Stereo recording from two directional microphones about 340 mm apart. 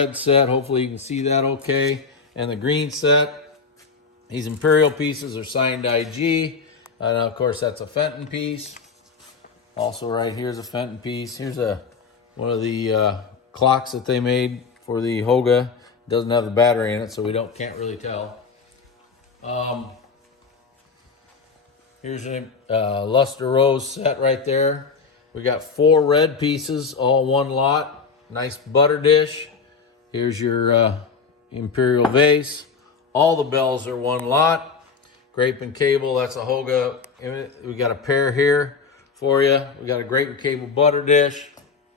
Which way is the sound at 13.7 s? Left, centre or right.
Centre.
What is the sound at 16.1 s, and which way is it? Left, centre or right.
Speech, centre.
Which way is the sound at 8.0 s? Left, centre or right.
Centre.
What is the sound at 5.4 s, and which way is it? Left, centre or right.
Speech, centre.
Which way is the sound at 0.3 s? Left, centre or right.
Centre.